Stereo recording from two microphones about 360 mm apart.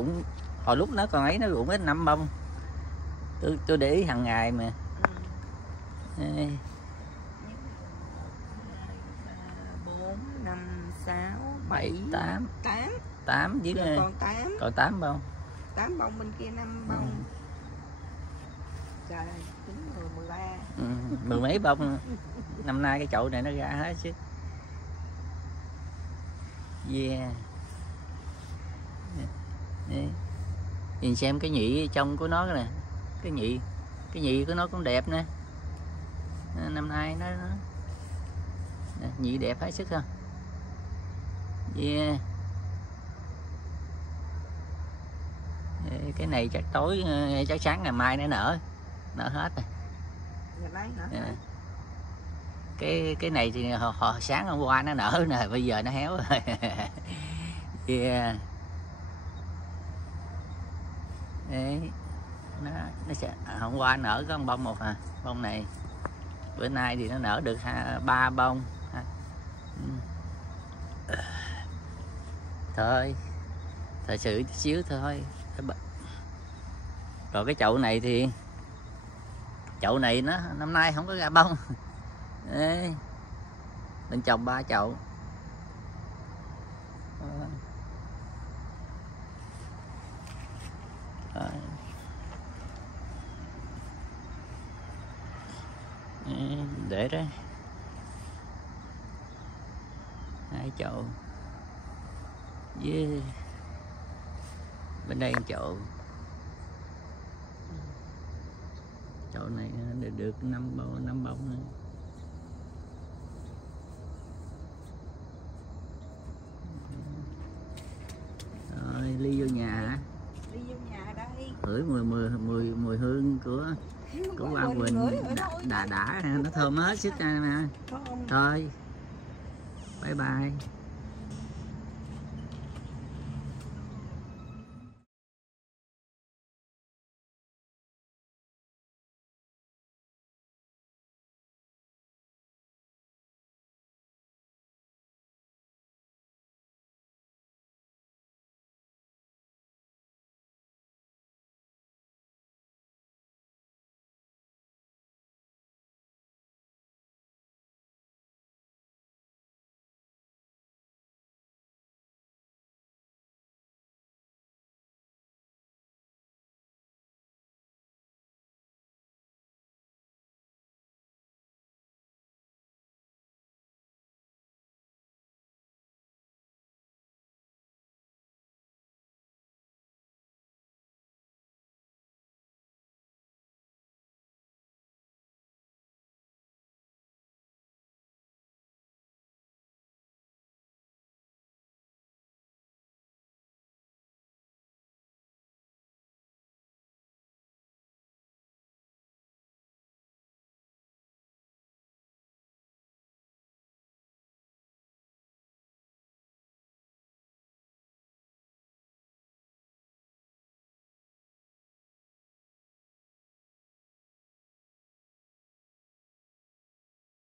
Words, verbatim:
Cũng hồi lúc nó còn ấy nó rụng hết năm bông. Tôi tôi để ý hàng ngày mà. Ừ. bốn, năm, sáu, bảy, tám. tám. tám với này. Còn tám. Còn tám bông. tám bông bên kia năm bông. Ừ. Trời ơi, chín, mười, mười ba. Ừ, mười mấy bông. Năm nay cái chậu này nó ra hết chứ. Yeah. Đấy. Nhìn xem cái nhị trong của nó nè, cái nhị cái nhị của nó cũng đẹp nè. Năm nay nó, nó... Nè, nhị đẹp hết sức không? Yeah. Cái này chắc tối chắc sáng ngày mai nó nở nở hết rồi. Ngày mai nở. Yeah. Cái cái này thì họ, họ sáng hôm qua nó nở nè, bây giờ nó héo rồi. Yeah. Đấy, nó nó sẽ hôm qua nở có một bông một à, bông này bữa nay thì nó nở được ha, ba bông ha. Thôi thật sự xíu thôi. Rồi cái chậu này thì chậu này nó năm nay không có ra bông. Đấy. Mình trồng ba chậu. Rồi. Để đấy hai chậu với bên đây một chậu. Chậu này được được năm bông năm bông nữa. Rồi ly vô nhà. Ly vô nhà đây. Hửi mùi mùi mùi mùi hương của của Hoa Quỳnh đã, đã đã nó thơm hết sức ra nè. Thôi. Bye bye.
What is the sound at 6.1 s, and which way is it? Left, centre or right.
Speech, centre.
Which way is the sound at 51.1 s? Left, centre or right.
Centre.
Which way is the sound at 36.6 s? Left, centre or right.
Centre.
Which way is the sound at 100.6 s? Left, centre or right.
Centre.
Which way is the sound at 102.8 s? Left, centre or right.
Centre.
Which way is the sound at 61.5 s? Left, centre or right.
Centre.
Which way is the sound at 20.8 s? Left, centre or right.
Centre.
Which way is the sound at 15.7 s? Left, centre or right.
Left.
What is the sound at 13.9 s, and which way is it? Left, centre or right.
Speech, left.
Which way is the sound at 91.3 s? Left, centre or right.
Centre.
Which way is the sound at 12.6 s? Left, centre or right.
Left.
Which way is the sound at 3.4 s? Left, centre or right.
Centre.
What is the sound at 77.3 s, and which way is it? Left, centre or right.
Speech, centre.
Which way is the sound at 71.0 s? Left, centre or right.
Centre.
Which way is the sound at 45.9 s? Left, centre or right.
Centre.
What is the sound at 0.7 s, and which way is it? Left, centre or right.
Speech, centre.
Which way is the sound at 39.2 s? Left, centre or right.
Centre.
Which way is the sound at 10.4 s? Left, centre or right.
Left.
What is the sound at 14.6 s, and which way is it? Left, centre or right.
Speech, centre.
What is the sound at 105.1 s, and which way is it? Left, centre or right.
Speech, centre.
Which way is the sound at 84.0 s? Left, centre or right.
Centre.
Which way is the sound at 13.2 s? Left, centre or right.
Centre.